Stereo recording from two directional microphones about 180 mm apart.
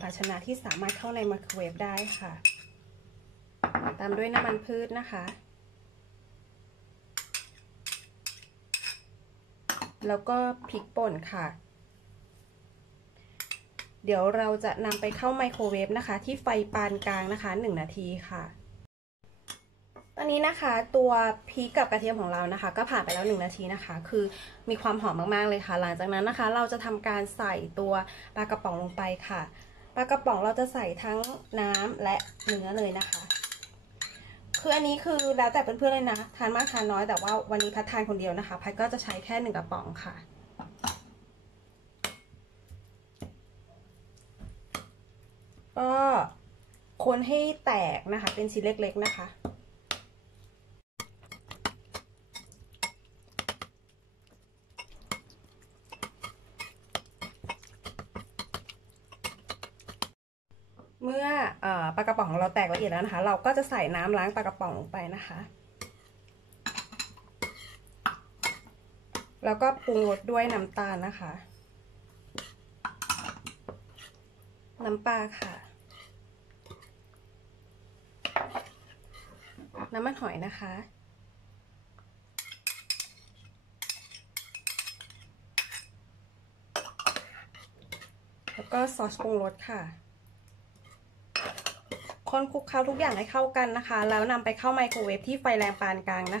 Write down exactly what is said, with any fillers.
ภาชนะที่สามารถเข้าในไมโครเวฟได้ค่ะตามด้วยน้ำมันพืชนะคะแล้วก็พริกป่นค่ะเดี๋ยวเราจะนำไปเข้าไมโครเวฟนะคะที่ไฟปานกลางนะคะหนึ่งนาทีค่ะตอนนี้นะคะตัวพริกกับกระเทียมของเรานะคะก็ผ่านไปแล้วหนึ่งนาทีนะคะคือมีความหอมมากๆเลยค่ะหลังจากนั้นนะคะเราจะทำการใส่ตัวปลากระป๋องลงไปค่ะปลากระป๋องเราจะใส่ทั้งน้ำและเนื้อเลยนะคะคืออันนี้คือแล้วแต่เพื่อนๆเลยนะทานมากทานน้อยแต่ว่าวันนี้พัดทานคนเดียวนะคะพัดก็จะใช้แค่หนึ่งกระป๋องค่ะก็คนให้แตกนะคะเป็นชิ้นเล็กๆนะคะเมื่อปลากระป๋องของเราแตกละเอียดแล้วนะคะเราก็จะใส่น้ำล้างปลากระป๋องลงไปนะคะแล้วก็ปรุงรสด้วยน้ำตาลนะคะน้ำปลาค่ะน้ำมันหอยนะคะแล้วก็ซอสปรุงรสค่ะคนคลุกเคล้าทุกอย่างให้เข้ากันนะคะแล้วนำไปเข้าไมโครเวฟที่ไฟแรงปานกลางนะคะ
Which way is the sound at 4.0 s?
10° right (ahead or behind).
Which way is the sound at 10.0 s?
10° right (ahead or behind).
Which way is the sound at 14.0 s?
10° right (ahead or behind).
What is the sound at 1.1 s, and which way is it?
Speech, 10° right (ahead or behind).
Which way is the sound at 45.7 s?
5° right (ahead or behind).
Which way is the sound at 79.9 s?
10° right (ahead or behind).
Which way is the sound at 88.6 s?
10° right (ahead or behind).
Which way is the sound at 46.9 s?
25° right (ahead or behind).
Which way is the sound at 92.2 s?
5° right (ahead or behind).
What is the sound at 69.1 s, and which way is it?
A woman's voice, 5° right (ahead or behind).